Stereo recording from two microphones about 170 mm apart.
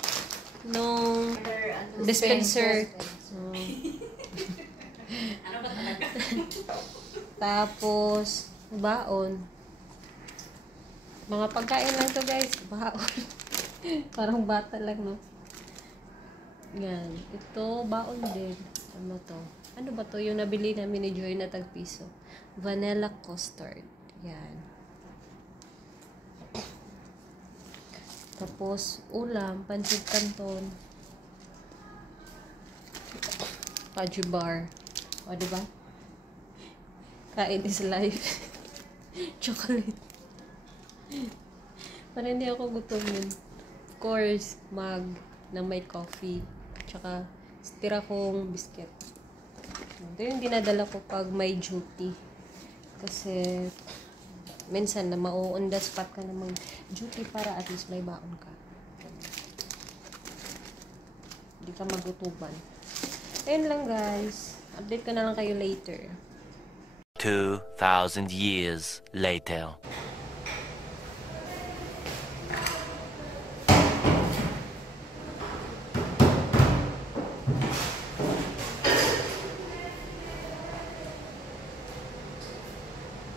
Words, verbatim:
nung dispenser. So, ano ba talaga? Tapos, baon. Mga pagkain lang to guys. Baon. Parang bata lang, no? Yan. Ito, baon din. Ano to? Ano ba to? Yung nabili namin ni Joy na tagpiso. Vanilla custard. Yan. Tapos, ulam, pancit canton. Kaju bar. O, diba? Kain is life. Chocolate. Para hindi ako gutumin. Of course, mug na may coffee. Tsaka, stira kong biscuit. Ito yung dinadala ko pag may duty. Kasi, minsan na mau-on the spot ka na mag-duty para at least may baon ka. Hindi ka magutuban. Ayun lang guys. Update ko na lang kayo later. two thousand years later.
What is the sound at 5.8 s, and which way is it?
Chuckle, 5° right (ahead or behind).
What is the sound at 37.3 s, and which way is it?
A woman's voice, centre (ahead or behind).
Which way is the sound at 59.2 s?
20° left (ahead or behind).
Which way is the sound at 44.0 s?
5° right (ahead or behind).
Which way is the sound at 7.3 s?
Centre (ahead or behind).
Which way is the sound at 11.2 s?
Centre (ahead or behind).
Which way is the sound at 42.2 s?
Centre (ahead or behind).